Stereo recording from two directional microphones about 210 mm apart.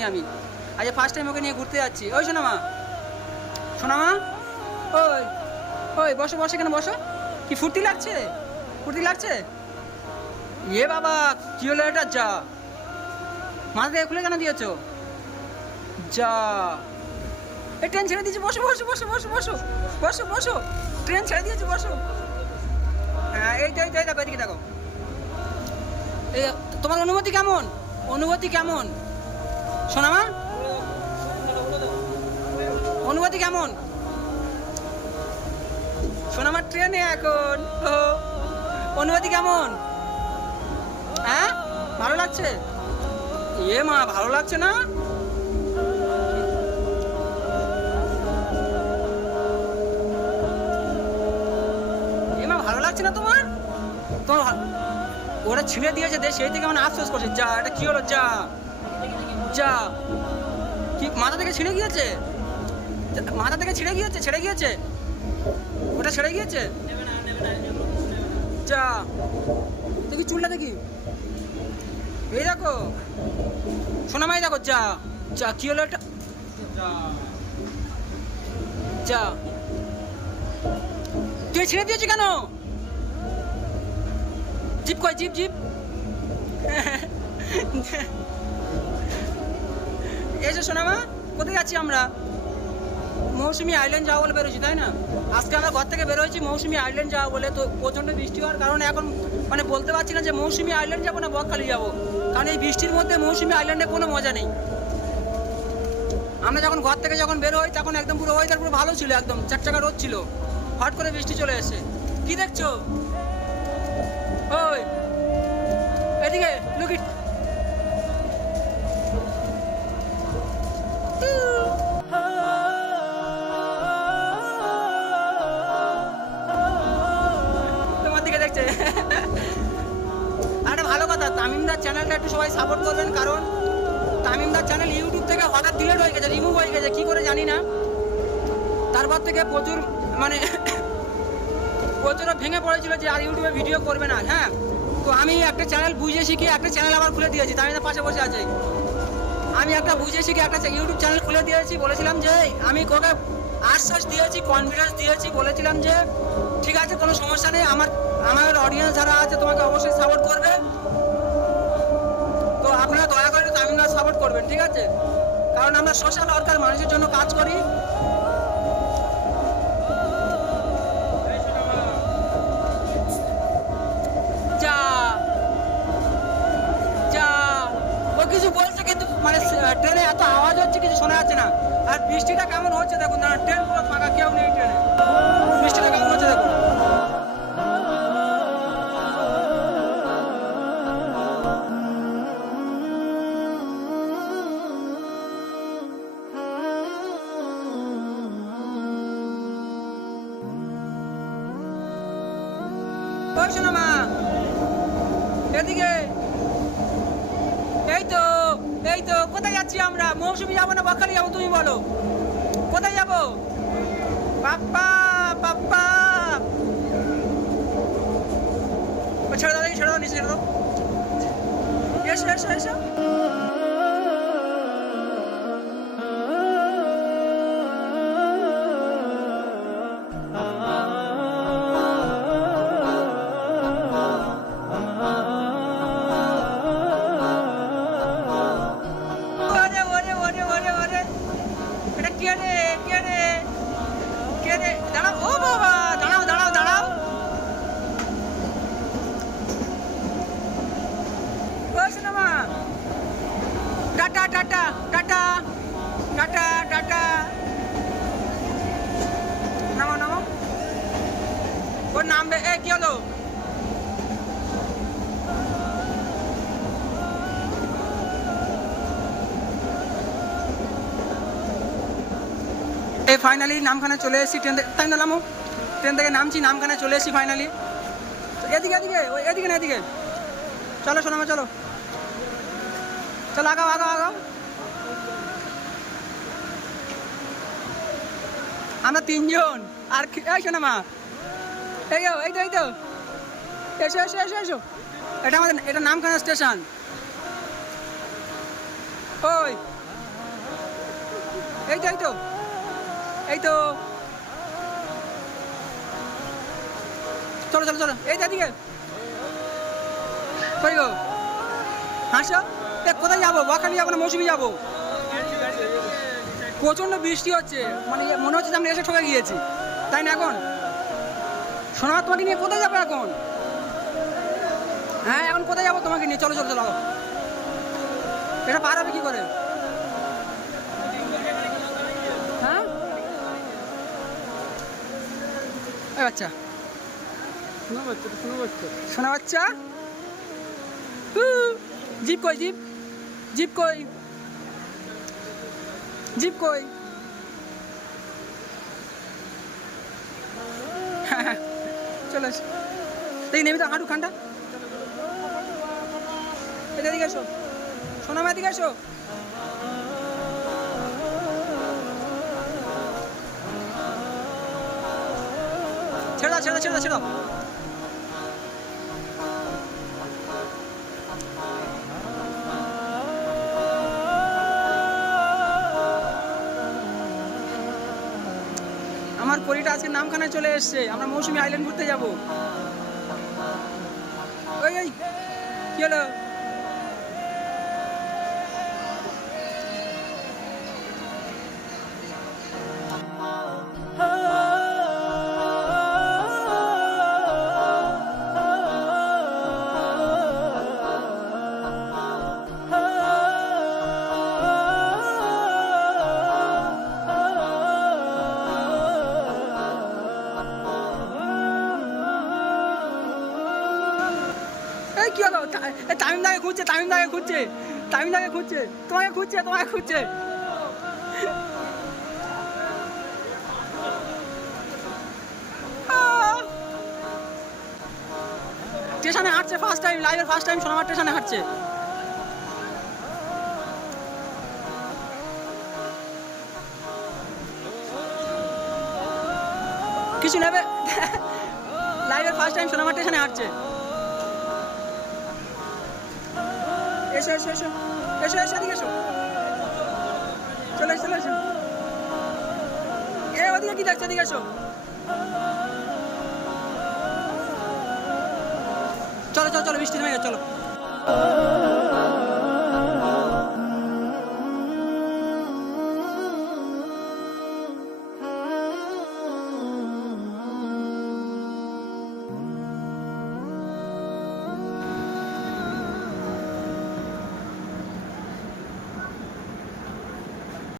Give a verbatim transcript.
আমি আজ first time okay নিয়ে ঘুরতে যাচ্ছি। ওই সোনামা, সোনামা, ওই ওই বসো বসো, এখানে বসো। কি ফুর্তি লাগছে? ফুর্তি লাগছে? এ বাবা, কি হলো এটা? যা মাথা দিয়ে খুলে কেন দিয়েছো? যা এই ট্রেন ছেড়ে দিয়েছি। বসো বসো বসো বসো বসো বসো বসো, ট্রেন ছেড়ে দিয়েছি, বসো। হ্যাঁ এই যাই যাই, দেখো এদিকে দেখো। এই তোমার অনুভূতি কেমন? অনুভূতি কেমন সোনামা? অনুভূতি কেমন সোনামা? ট্রেনে এখন অনুভূতি কেমন? হ্যাঁ ভালো লাগছে? এ মা, ভালো লাগছে না? এ মা, ভালো লাগছে না তোমার? তোমার ওরা ছিঁড়ে দিয়েছে, দে সেই থেকে মানে আফসোস করছে। যা, এটা কি হলো? যা যা, কি মাথা থেকে ছিঁড়ে গিয়েছে? মাথা থেকে ছিঁড়ে গিয়েছে? ছেড়ে গিয়েছে? ওটা ছেড়ে গিয়েছে? যা, দেখি চুলটা দেখি। এই দেখো সোনামাই, দেখো। যা যা, কি হলো এটা? যা, তুই ছিঁড়ে দিয়েছি কেন? জিপ কই, জিপ জিপ। এসো সোনামা, কোথায় যাচ্ছি আমরা? মৌসুমি আইল্যান্ড যাওয়া বলে বেরোচ্ছি, তাই না? আজকে আমরা ঘর থেকে বেরোচ্ছি মৌসুমি আইল্যান্ড যাওয়া বলে। তো প্রচণ্ড বৃষ্টি হওয়ার কারণে এখন মানে বলতে পারছি না যে মৌসুমি আইল্যান্ড যাবো না বকখালি যাবো, কারণ এই বৃষ্টির মধ্যে মৌসুমি আইল্যান্ডে কোনো মজা নেই। আমরা যখন ঘর থেকে যখন বের হই তখন একদম পুরো ওয়েদার পুরো ভালো ছিল, একদম চাকচাকা রোদ ছিল, হট করে বৃষ্টি চলে এসে। কি দেখছো? ওই এদিকে লুক ইট। তোমার দিকে দেখছে। একটা ভালো কথা, তামিমদার চ্যানেলটা একটু সবাই সাপোর্ট করবেন, কারণ তামিমদার চ্যানেল ইউটিউব থেকে হঠাৎ ডিলিট হয়ে গেছে, রিমুভ হয়ে গেছে, কি করে জানি না। তারপর থেকে প্রচুর মানে প্রচুর ভেঙে পড়েছিল যে আর ইউটিউবে ভিডিও করবে না। হ্যাঁ, তো আমি একটা চ্যানেল বুঝে শিখে একটা চ্যানেল আবার খুলে দিয়েছি। তামিমদার পাশে বসে আছে। আমি একটা বুঝে শিখে একটা ইউটিউব চ্যানেল খুলে দিয়েছি। বলেছিলাম যে আমি ওকে আশ্বাস দিয়েছি, কনফিডেন্স দিয়েছি, বলেছিলাম যে ঠিক আছে, কোনো সমস্যা নেই, আমার আমার অডিয়েন্স যারা আছে তোমাকে অবশ্যই সাপোর্ট করবে। তো আপনারা দয়া করে তামিমদার সাপোর্ট করবেন, ঠিক আছে? কারণ আমরা সোশ্যাল ওয়ার্কার, মানুষের জন্য কাজ করি। যা যা, ও কিছু বলছে কিন্তু মানে ট্রেনে এত আওয়াজ হচ্ছে কিছু শোনা যাচ্ছে না। আর বৃষ্টিটা কেমন হচ্ছে দেখুন না, ট্রেন পুরো ফাঁকা, কেউ নেই ট্রেনে। বৃষ্টিটা কেমন হচ্ছে দেখুন। ওই সোনামা, এদিকে। এই তো এই তো, কোথায় যাচ্ছি আমরা? মৌসুমি যাবো না বকখালি যাবো? তুমি বলো কোথায় যাবো? পাপ্পা পাপ্পা, ছেড়ে দাও, ছেড়ে দাও, নিচে ছেড়ে দাও। এসো এসো এসো। Tata tata tata tata tata নামো নামো ওর নাম এ কি হলো এই ফাইনালি নামখানা চলে এসেছি ট্রেন থেকে তাই নামো ট্রেন থেকে নামছি নামখানা চলে এসেছি ফাইনালি এদিকে এদিকে ওই এদিকে না এদিকে চলো সোনামা চলো চলো আগাও আগাও আগাও আমরা তিনজন আর এই সোনামা এই এই তো এই তো এসো এসো এসো এসো এটা আমাদের এটা নামখানা স্টেশন ওই এই তো এই তো এই তো চলো চলো চলো এই দিকে কই গো হাসো কোথায় যাবো বকখালি যাবো না মৌসুমি যাবো প্রচন্ড বৃষ্টি হচ্ছে মানে মনে হচ্ছে যে আমরা এসে ঠকে গিয়েছি তাই না এখন সোনা তোমাকে নিয়ে কোথায় যাবো এখন হ্যাঁ এখন কোথায় যাবো তোমাকে নিয়ে চলো চলো চলো এটা পার হবে কি করে হ্যাঁ বাচ্চা শোনা বাচ্চা শোনা বাচ্চা শোনা বাচ্চা জিপ কই জিপ জিপ কই জিপ কই চলে দেখি নেমে তো হাঁটু খানটা এদিকে এসো সোনামা এদিকে এসো ছেড়ে দাও ছেড়ে দাও ছেড়ে দাও ছেড়ে দাও আমার পরিটা আজকে নামখানায় চলে এসছে আমরা মৌসুমি আইল্যান্ড ঘুরতে যাবো ওই ওই কি হলো কি হলো তামিম দাকে খুঁজছে তামিম দাকে খুঁজছে তামিম দাকে খুঁজছে তোমাকে খুঁজছে তোমাকে খুঁজছে স্টেশনে হাঁটছে ফার্স্ট টাইম লাইভের ফার্স্ট টাইম সোনামার স্টেশনে হাঁটছে কিছু নেবে লাইভের ফার্স্ট টাইম সোনামার স্টেশনে হাঁটছে এসো এসো এসো এসো এসো এদিকে এসো চলে এসো চলে এসো এ ওদিকে কি দেখছো এদিকে এসো চলো চলো চলো বৃষ্টি নেমে গেছে চলো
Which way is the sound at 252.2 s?
5° left (ahead or behind).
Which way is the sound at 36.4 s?
Centre (ahead or behind).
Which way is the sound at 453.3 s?
10° left (ahead or behind).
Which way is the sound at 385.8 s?
Centre (ahead or behind).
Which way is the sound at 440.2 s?
Centre (ahead or behind).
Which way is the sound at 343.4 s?
5° left (ahead or behind).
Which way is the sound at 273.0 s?
5° left (ahead or behind).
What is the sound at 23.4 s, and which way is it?
Speech, 10° left (ahead or behind).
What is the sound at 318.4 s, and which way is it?
A man's voice, 5° left (ahead or behind).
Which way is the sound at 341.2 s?
5° left (ahead or behind).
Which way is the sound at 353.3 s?
5° left (ahead or behind).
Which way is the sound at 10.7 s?
5° left (ahead or behind).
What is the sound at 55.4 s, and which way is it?
A man's voice, centre (ahead or behind).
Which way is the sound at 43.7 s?
Centre (ahead or behind).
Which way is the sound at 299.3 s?
5° left (ahead or behind).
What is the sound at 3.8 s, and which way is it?
Speech, 5° left (ahead or behind).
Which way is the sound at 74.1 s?
5° left (ahead or behind).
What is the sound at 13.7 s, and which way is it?
Speech, 5° left (ahead or behind).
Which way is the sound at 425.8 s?
5° left (ahead or behind).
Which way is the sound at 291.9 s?
5° left (ahead or behind).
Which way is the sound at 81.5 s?
5° left (ahead or behind).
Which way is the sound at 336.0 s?
5° left (ahead or behind).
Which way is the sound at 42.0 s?
5° left (ahead or behind).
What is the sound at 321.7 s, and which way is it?
A man's voice, 10° left (ahead or behind).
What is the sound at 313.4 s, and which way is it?
A man's voice, 5° left (ahead or behind).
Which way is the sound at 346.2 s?
10° left (ahead or behind).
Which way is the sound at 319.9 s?
5° left (ahead or behind).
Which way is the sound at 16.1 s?
5° left (ahead or behind).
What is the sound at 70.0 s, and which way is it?
A woman's voice, 15° left (ahead or behind).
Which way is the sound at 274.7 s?
10° left (ahead or behind).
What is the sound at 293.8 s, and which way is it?
Speech, 15° left (ahead or behind).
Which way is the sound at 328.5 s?
5° left (ahead or behind).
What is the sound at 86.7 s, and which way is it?
Speech, centre (ahead or behind).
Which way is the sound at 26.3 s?
Centre (ahead or behind).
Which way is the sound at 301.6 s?
5° left (ahead or behind).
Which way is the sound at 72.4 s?
5° left (ahead or behind).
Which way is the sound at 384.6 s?
Centre (ahead or behind).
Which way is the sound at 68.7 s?
10° left (ahead or behind).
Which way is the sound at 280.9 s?
5° left (ahead or behind).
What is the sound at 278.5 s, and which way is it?
Speech, 15° left (ahead or behind).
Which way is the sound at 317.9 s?
20° left (ahead or behind).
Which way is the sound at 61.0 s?
Centre (ahead or behind).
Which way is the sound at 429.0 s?
5° left (ahead or behind).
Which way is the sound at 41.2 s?
Centre (ahead or behind).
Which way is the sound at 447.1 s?
10° left (ahead or behind).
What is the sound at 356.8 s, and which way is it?
Speech, centre (ahead or behind).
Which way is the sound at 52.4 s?
Centre (ahead or behind).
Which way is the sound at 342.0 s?
5° left (ahead or behind).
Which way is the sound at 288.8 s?
5° left (ahead or behind).